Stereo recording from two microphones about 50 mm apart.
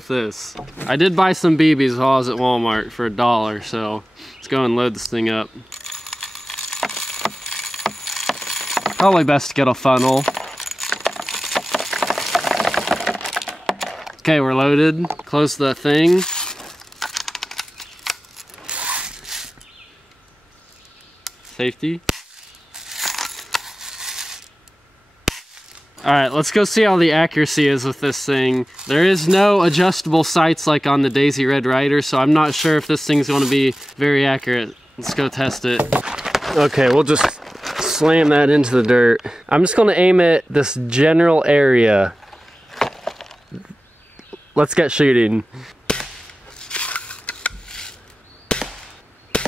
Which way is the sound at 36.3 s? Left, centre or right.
Centre.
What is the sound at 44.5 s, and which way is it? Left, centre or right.
Speech, right.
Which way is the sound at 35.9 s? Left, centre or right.
Centre.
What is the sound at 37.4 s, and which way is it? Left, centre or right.
Speech, centre.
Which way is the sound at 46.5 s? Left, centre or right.
Left.